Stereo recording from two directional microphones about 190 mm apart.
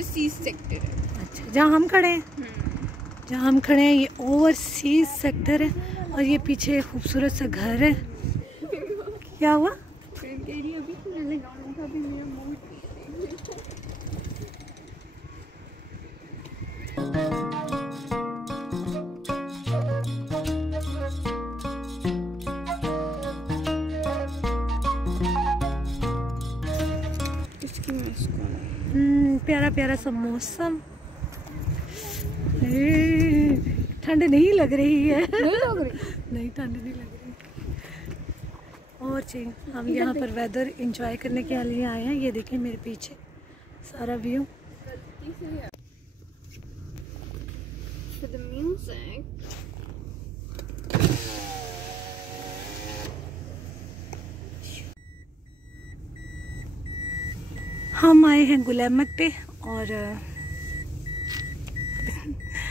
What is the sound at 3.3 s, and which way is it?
Speech, centre (ahead or behind).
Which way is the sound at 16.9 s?
Centre (ahead or behind).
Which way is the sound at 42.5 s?
5° left (ahead or behind).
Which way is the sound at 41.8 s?
10° left (ahead or behind).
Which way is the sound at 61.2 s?
20° right (ahead or behind).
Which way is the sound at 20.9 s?
Centre (ahead or behind).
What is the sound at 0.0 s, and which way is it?
Speech, 45° right (ahead or behind).